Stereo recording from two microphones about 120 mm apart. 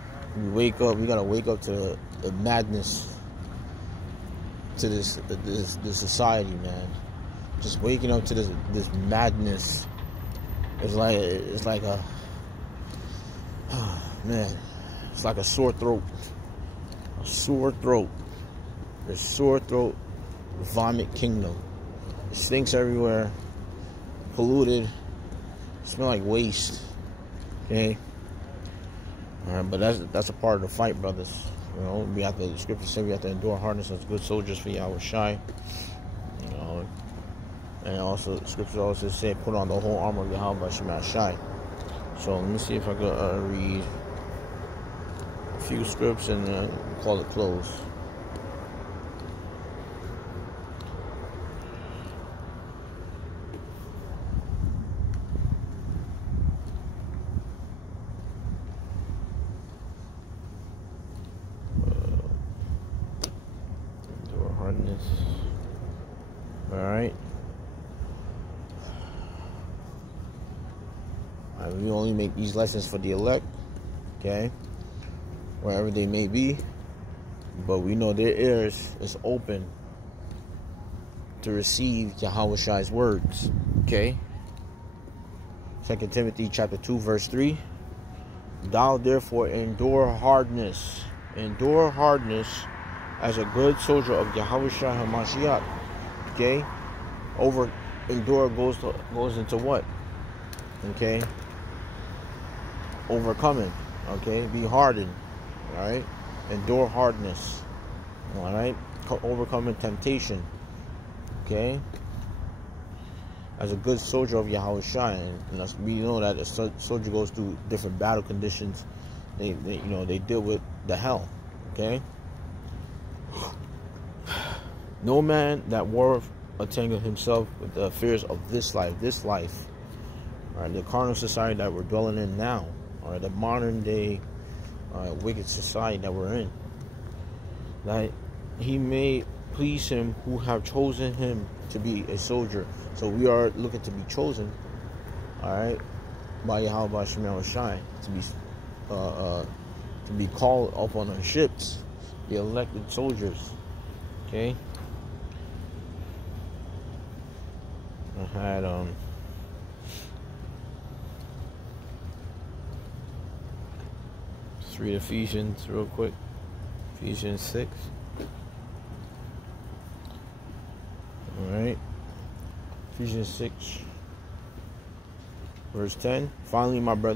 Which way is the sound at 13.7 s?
20° right (ahead or behind).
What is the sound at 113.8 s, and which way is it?
Speech, 30° right (ahead or behind).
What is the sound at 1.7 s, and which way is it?
Speech, 20° right (ahead or behind).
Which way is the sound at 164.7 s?
15° right (ahead or behind).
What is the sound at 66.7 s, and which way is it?
Speech, 20° right (ahead or behind).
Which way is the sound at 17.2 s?
25° right (ahead or behind).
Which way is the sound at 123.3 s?
20° right (ahead or behind).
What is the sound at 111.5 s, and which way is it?
Speech, 30° right (ahead or behind).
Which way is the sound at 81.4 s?
20° right (ahead or behind).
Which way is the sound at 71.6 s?
30° right (ahead or behind).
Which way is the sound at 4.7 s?
30° right (ahead or behind).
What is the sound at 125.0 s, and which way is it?
Speech, 20° right (ahead or behind).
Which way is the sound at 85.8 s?
20° right (ahead or behind).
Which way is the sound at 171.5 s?
20° right (ahead or behind).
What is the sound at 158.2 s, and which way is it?
Speech, 20° right (ahead or behind).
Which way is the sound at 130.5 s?
25° right (ahead or behind).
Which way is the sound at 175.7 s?
20° right (ahead or behind).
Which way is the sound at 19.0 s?
25° right (ahead or behind).